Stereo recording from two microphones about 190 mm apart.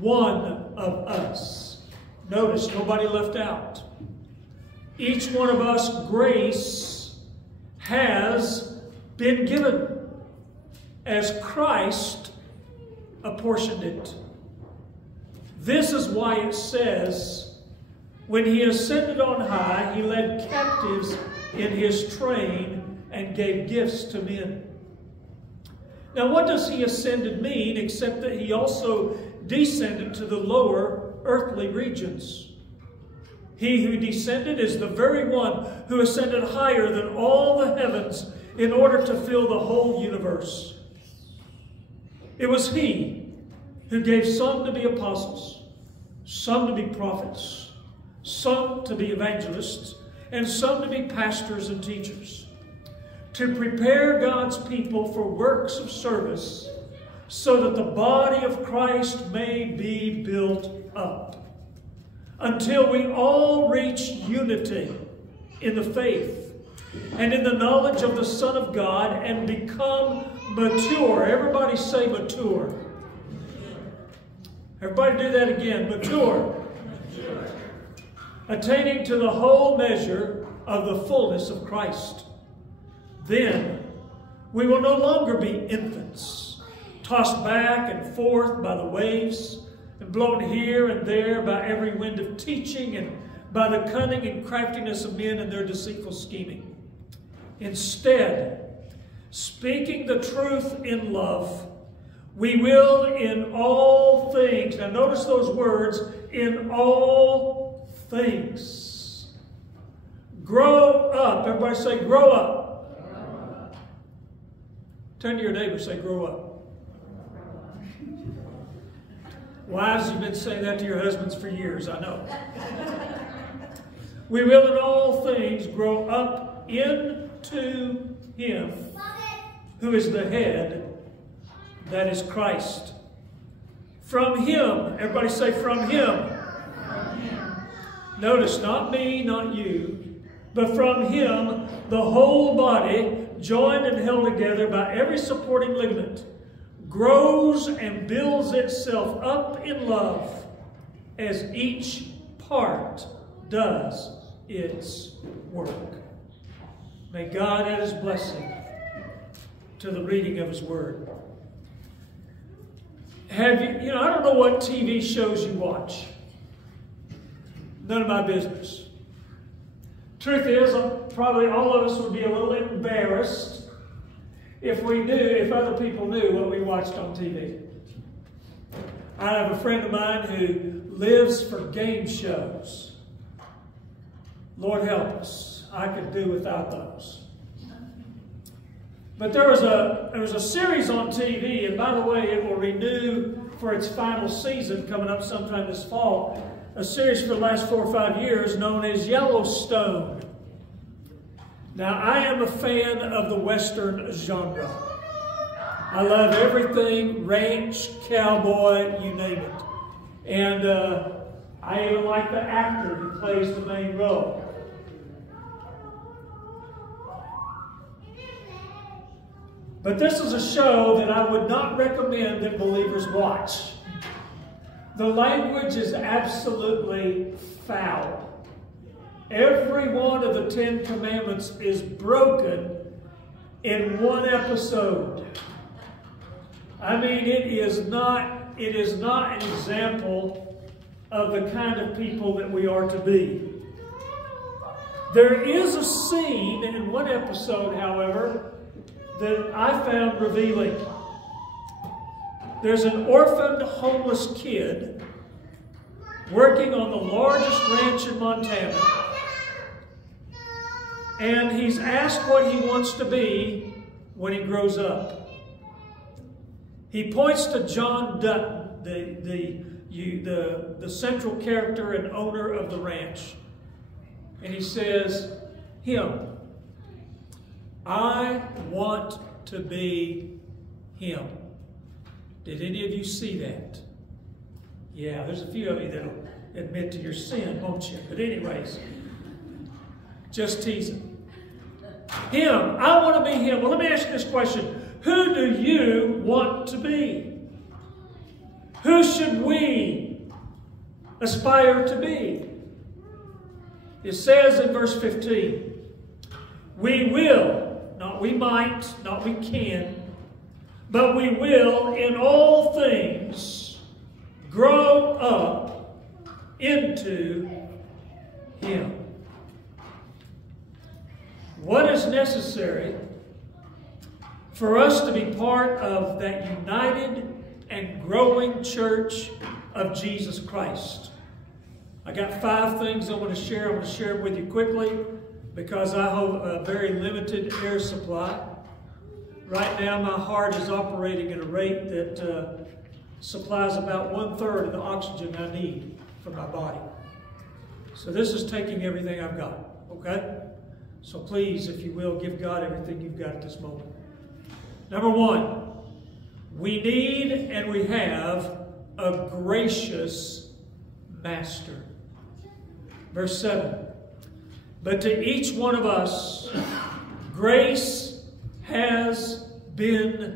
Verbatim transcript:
one of us. Notice, nobody left out. Each one of us, grace has been given as Christ apportioned it. This is why it says, when he ascended on high, he led captives in his train and gave gifts to men. Now, what does he ascended mean, except that he also descended to the lower earthly regions? He who descended is the very one who ascended higher than all the heavens in order to fill the whole universe. It was he who gave some to be apostles, some to be prophets, some to be evangelists, and some to be pastors and teachers, to prepare God's people for works of service, so that the body of Christ may be built up, until we all reach unity in the faith and in the knowledge of the Son of God and become mature. Everybody say mature. Everybody do that again. Mature. Mature. Attaining to the whole measure of the fullness of Christ. Then we will no longer be infants, tossed back and forth by the waves, and blown here and there by every wind of teaching and by the cunning and craftiness of men and their deceitful scheming. Instead, speaking the truth in love, we will in all things, now notice those words, in all things, grow up. Everybody say, grow up. Grow up. Turn to your neighbor and say, grow up. Wives, you've been saying that to your husbands for years, I know. We will in all things grow up into him who is the head, that is Christ. From him, everybody say from him. From him. Notice, not me, not you, but from him, the whole body, joined and held together by every supporting ligament, grows and builds itself up in love as each part does its work. May God add his blessing to the reading of his word. Have you, you know, I don't know what T V shows you watch. None of my business. Truth is, probably all of us would be a little embarrassed if we knew, if other people knew what we watched on T V. I have a friend of mine who lives for game shows. Lord help us. I could do without those. But there was a there was a series on T V, and by the way, it will renew for its final season coming up sometime this fall. A series for the last four or five years known as Yellowstone. Now, I am a fan of the Western genre. I love everything, ranch, cowboy, you name it. And uh, I even like the actor who plays the main role. But this is a show that I would not recommend that believers watch. The language is absolutely foul. Every one of the Ten Commandments is broken in one episode. I mean, it is not, it is not an example of the kind of people that we are to be. There is a scene in one episode, however, that I found revealing. There's an orphaned homeless kid working on the largest ranch in Montana. And he's asked what he wants to be when he grows up. He points to John Dutton, the, the, you, the, the central character and owner of the ranch. And he says, him. I want to be him. Did any of you see that? Yeah, there's a few of you that'll admit to your sin, won't you? But anyways, just teasing. Him. I want to be him. Well, let me ask you this question. Who do you want to be? Who should we aspire to be? It says in verse fifteen, we will, not we might, not we can, but we will in all things grow up into him. What is necessary for us to be part of that united and growing church of Jesus Christ? I got five things I want to share. I'm going to share them with you quickly because I have a very limited air supply. Right now, my heart is operating at a rate that uh, supplies about one-third of the oxygen I need for my body. So this is taking everything I've got, okay? So please, if you will, give God everything you've got at this moment. Number one, we need and we have a gracious master. Verse seven, but to each one of us, grace has been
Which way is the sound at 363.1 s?
Centre (ahead or behind).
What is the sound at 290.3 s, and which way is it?
A man's voice, centre (ahead or behind).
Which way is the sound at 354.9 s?
Centre (ahead or behind).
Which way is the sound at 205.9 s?
10° right (ahead or behind).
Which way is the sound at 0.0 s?
Centre (ahead or behind).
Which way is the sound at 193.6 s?
5° right (ahead or behind).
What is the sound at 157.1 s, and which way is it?
A man's voice, centre (ahead or behind).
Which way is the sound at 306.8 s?
Centre (ahead or behind).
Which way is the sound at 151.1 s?
Centre (ahead or behind).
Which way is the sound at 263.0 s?
5° right (ahead or behind).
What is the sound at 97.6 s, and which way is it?
A man's voice, centre (ahead or behind).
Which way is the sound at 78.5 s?
5° right (ahead or behind).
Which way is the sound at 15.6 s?
Centre (ahead or behind).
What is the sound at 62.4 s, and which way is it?
Speech, 5° right (ahead or behind).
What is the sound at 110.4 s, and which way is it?
A man's voice, 5° right (ahead or behind).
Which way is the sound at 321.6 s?
Centre (ahead or behind).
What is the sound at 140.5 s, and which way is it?
A man's voice, 5° right (ahead or behind).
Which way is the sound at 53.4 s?
5° right (ahead or behind).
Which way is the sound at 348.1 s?
Centre (ahead or behind).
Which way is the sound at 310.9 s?
Centre (ahead or behind).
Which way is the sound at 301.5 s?
5° right (ahead or behind).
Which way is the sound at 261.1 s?
Centre (ahead or behind).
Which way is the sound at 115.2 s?
5° right (ahead or behind).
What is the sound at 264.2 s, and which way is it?
Speech, centre (ahead or behind).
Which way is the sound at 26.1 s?
Centre (ahead or behind).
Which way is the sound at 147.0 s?
Centre (ahead or behind).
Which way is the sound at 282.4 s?
Centre (ahead or behind).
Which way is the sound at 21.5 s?
5° right (ahead or behind).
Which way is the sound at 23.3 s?
Centre (ahead or behind).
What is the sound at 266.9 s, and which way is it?
Speech, centre (ahead or behind).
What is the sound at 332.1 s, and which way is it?
A man's voice, centre (ahead or behind).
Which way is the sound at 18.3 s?
Centre (ahead or behind).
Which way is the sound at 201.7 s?
10° right (ahead or behind).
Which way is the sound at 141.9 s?
Centre (ahead or behind).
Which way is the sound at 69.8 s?
5° right (ahead or behind).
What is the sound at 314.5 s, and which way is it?
A man's voice, centre (ahead or behind).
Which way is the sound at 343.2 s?
Centre (ahead or behind).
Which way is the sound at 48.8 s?
Centre (ahead or behind).